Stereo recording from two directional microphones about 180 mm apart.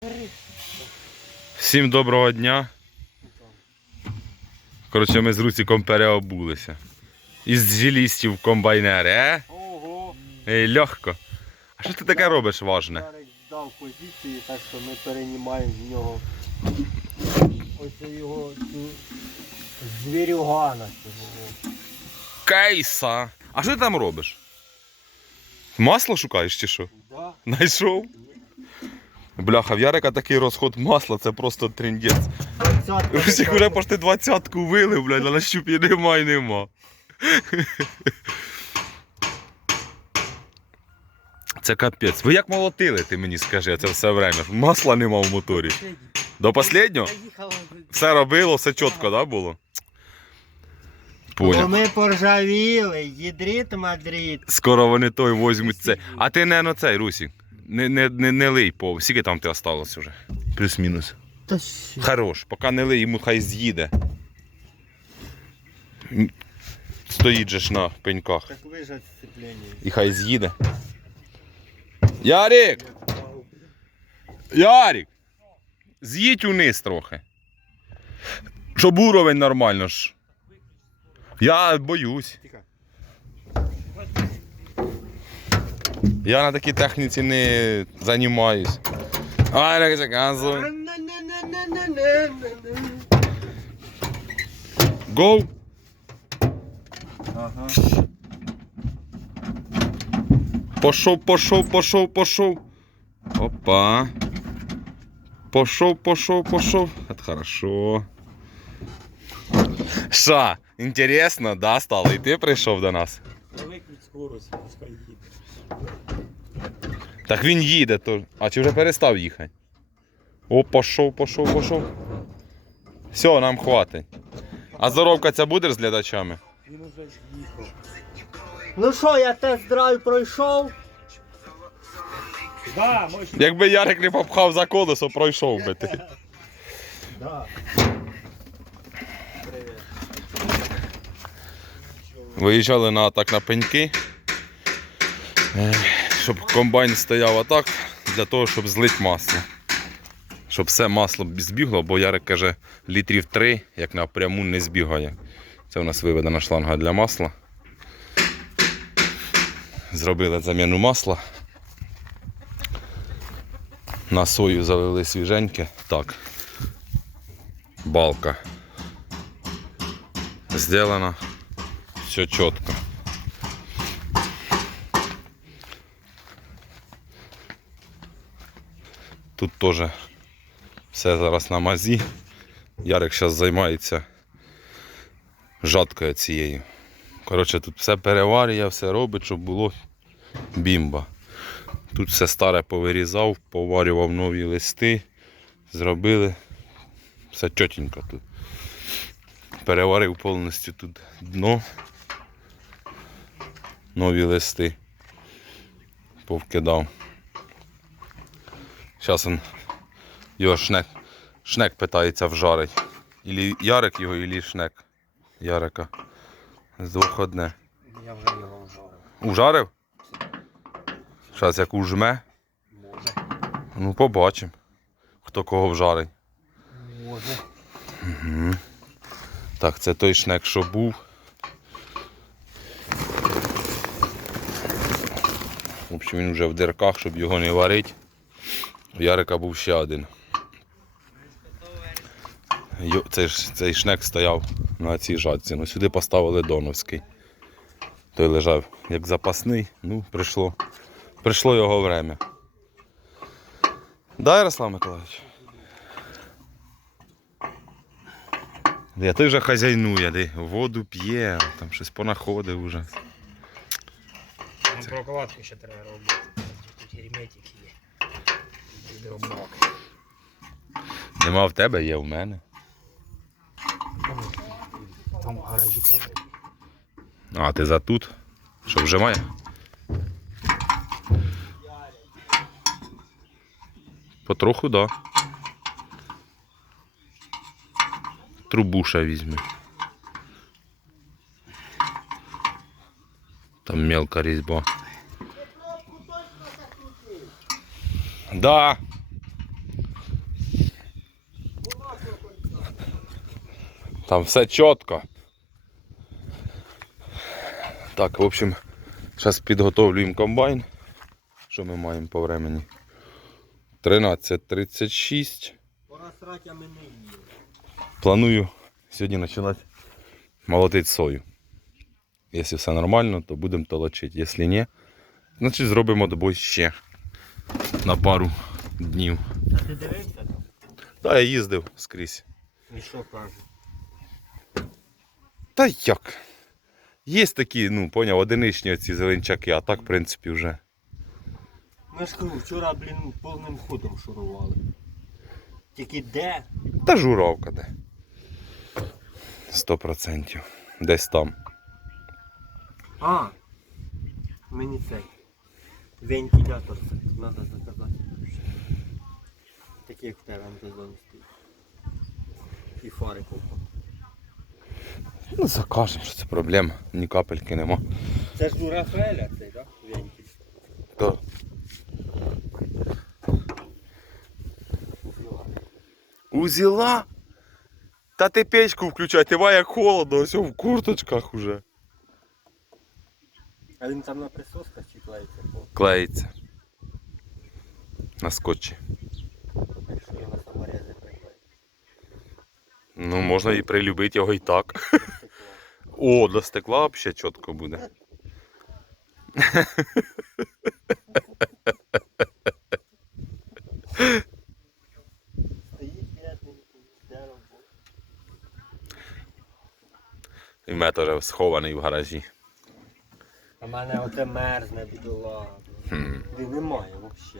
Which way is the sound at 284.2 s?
Centre (ahead or behind).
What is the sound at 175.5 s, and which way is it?
Walk, centre (ahead or behind).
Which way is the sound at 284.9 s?
15° right (ahead or behind).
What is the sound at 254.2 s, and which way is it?
Speech, 5° right (ahead or behind).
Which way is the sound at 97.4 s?
15° right (ahead or behind).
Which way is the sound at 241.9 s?
15° right (ahead or behind).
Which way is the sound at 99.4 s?
Centre (ahead or behind).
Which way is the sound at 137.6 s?
10° right (ahead or behind).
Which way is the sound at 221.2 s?
5° right (ahead or behind).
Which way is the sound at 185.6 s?
5° right (ahead or behind).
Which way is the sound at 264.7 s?
Centre (ahead or behind).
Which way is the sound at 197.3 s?
5° right (ahead or behind).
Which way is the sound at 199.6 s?
5° right (ahead or behind).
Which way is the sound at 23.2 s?
15° right (ahead or behind).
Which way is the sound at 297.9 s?
10° right (ahead or behind).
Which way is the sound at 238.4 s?
15° right (ahead or behind).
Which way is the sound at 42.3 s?
15° left (ahead or behind).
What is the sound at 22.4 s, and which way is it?
Speech, 10° right (ahead or behind).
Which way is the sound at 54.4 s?
Centre (ahead or behind).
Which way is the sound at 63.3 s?
5° left (ahead or behind).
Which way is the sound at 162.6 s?
15° left (ahead or behind).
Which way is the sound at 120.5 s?
10° left (ahead or behind).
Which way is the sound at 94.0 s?
Centre (ahead or behind).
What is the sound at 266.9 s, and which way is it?
Stir, 40° right (ahead or behind).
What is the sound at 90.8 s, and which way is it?
Music, 15° right (ahead or behind).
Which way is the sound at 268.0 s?
30° right (ahead or behind).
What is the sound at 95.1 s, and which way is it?
Speech, 5° right (ahead or behind).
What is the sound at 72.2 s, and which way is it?
Speech, 25° right (ahead or behind).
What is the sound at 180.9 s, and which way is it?
Speech, centre (ahead or behind).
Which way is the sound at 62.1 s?
15° right (ahead or behind).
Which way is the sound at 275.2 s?
15° right (ahead or behind).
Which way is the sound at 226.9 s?
5° right (ahead or behind).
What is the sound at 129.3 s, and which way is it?
Speech, 15° left (ahead or behind).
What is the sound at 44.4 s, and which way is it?
A man's voice, 20° right (ahead or behind).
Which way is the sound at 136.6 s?
10° right (ahead or behind).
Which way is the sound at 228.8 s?
15° right (ahead or behind).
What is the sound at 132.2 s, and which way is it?
Music, 15° right (ahead or behind).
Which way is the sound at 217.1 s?
5° right (ahead or behind).